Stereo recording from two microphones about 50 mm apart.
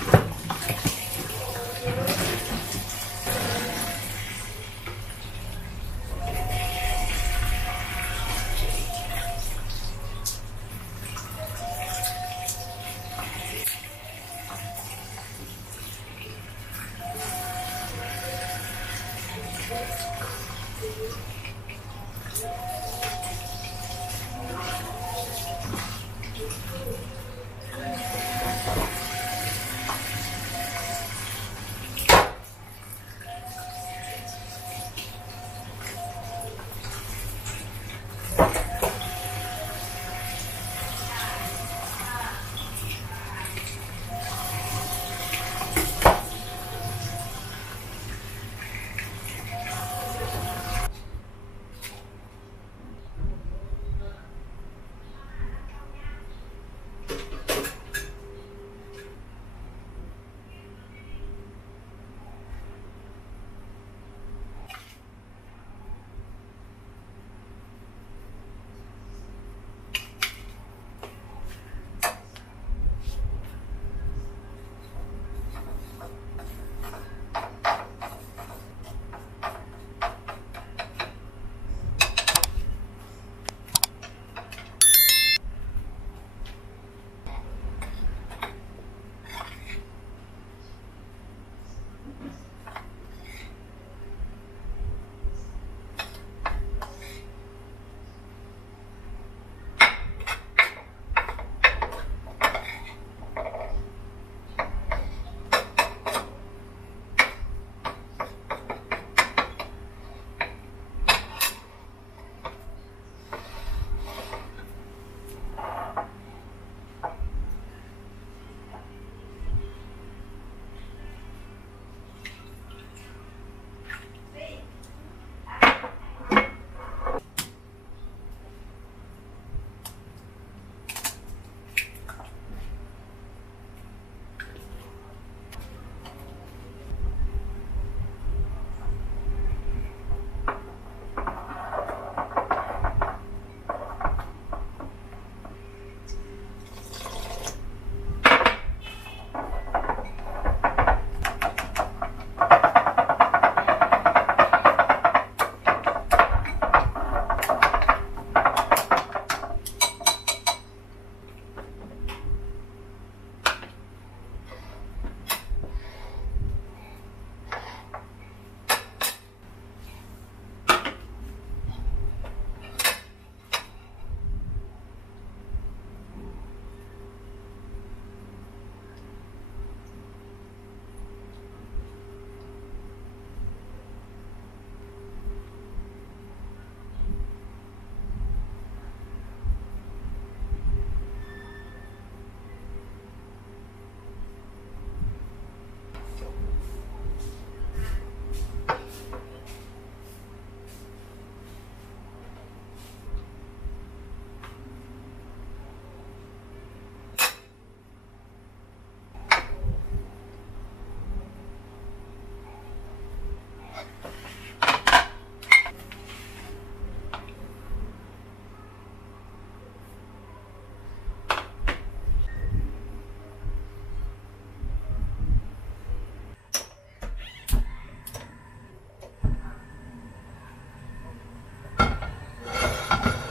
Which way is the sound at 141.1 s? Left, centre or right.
Centre.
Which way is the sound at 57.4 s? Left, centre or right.
Centre.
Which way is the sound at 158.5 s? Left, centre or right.
Left.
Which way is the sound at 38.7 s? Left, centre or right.
Left.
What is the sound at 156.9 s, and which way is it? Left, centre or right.
Music, centre.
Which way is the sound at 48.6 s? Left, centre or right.
Left.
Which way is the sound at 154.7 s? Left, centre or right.
Centre.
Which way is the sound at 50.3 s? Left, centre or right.
Left.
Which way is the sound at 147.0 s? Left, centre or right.
Centre.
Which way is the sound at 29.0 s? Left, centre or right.
Left.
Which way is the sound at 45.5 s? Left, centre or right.
Left.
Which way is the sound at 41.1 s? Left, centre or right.
Centre.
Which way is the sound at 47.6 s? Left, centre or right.
Left.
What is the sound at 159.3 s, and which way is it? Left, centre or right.
Dishes, centre.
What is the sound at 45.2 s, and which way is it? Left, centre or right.
Water, left.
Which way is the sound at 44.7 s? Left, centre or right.
Left.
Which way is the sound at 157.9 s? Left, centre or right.
Centre.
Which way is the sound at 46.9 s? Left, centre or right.
Left.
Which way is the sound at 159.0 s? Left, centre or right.
Centre.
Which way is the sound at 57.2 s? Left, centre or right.
Centre.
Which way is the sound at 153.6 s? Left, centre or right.
Left.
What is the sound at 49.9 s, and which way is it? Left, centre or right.
Train, left.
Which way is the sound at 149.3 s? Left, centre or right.
Centre.